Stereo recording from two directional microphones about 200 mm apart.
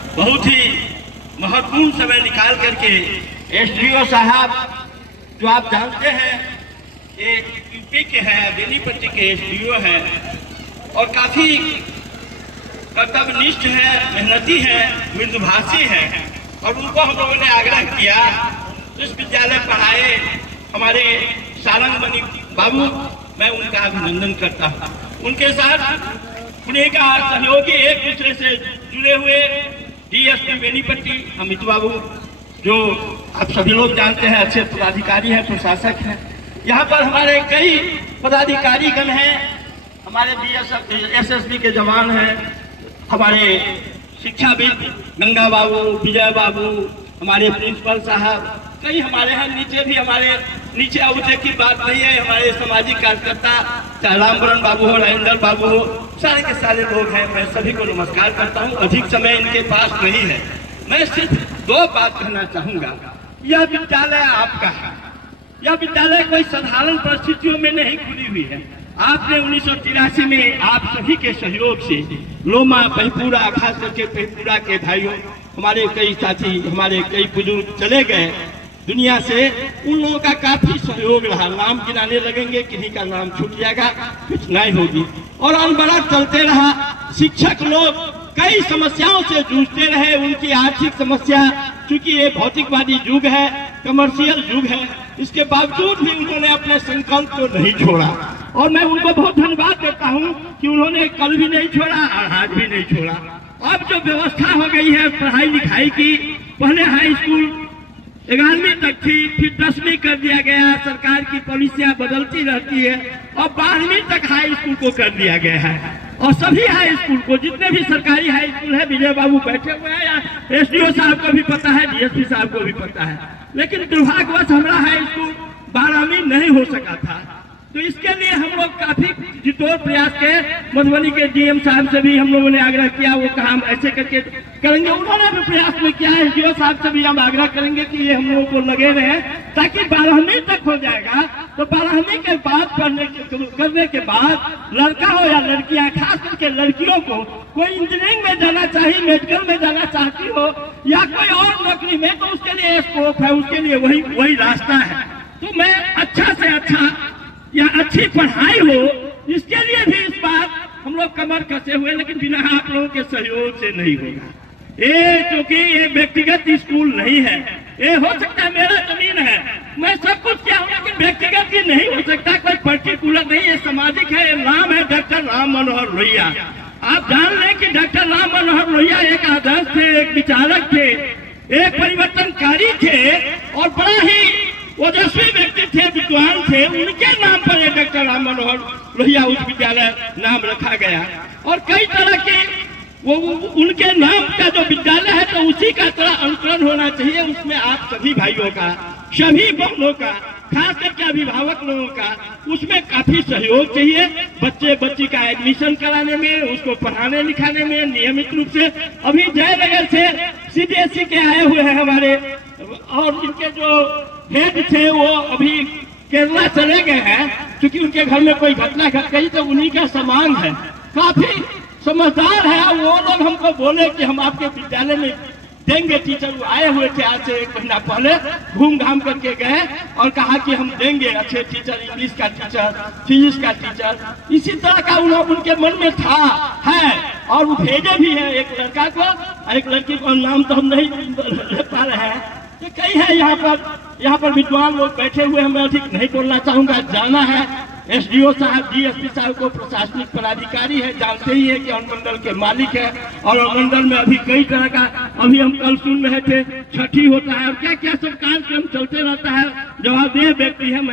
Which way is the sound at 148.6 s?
10° left (ahead or behind).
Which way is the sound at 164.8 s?
10° left (ahead or behind).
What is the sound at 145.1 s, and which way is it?
A man's voice, 50° left (ahead or behind).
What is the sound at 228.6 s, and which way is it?
A man's voice, 35° left (ahead or behind).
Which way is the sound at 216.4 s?
35° left (ahead or behind).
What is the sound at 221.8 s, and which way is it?
A man's voice, 35° left (ahead or behind).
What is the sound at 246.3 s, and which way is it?
A man's voice, 35° left (ahead or behind).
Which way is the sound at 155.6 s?
10° left (ahead or behind).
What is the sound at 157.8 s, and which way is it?
A man's voice, 10° left (ahead or behind).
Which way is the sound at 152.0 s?
10° left (ahead or behind).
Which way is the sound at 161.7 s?
10° left (ahead or behind).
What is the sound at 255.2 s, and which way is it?
A man's voice, 15° left (ahead or behind).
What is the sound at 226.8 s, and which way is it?
A man's voice, 35° left (ahead or behind).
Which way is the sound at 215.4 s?
Centre (ahead or behind).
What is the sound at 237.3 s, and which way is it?
A man's voice, 35° left (ahead or behind).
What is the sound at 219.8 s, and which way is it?
A man's voice, 35° left (ahead or behind).